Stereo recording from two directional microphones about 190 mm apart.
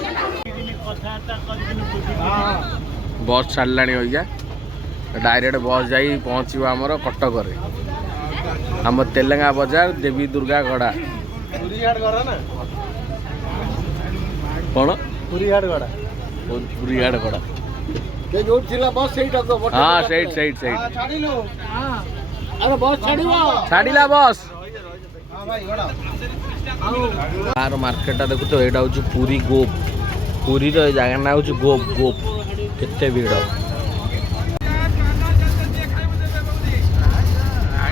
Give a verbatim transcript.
बस छाड़ा अजा डायरेक्ट बस जा पहुँचो आमर कटक आम तेलेंगा बाजार देवी दुर्गा गड़ा कौन पुरीहाट गड़ा पुरीहाट गड़ा हाँ सैड सैड सैड छाड़ा बस तार मार्केट देखु ये हूँ पुरी गोप पुरी जगह ना हूँ गोप गोप केते भीड़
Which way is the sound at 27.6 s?
5° right (ahead or behind).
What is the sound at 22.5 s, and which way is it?
Speech, 30° right (ahead or behind).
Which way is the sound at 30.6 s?
Centre (ahead or behind).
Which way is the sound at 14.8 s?
10° left (ahead or behind).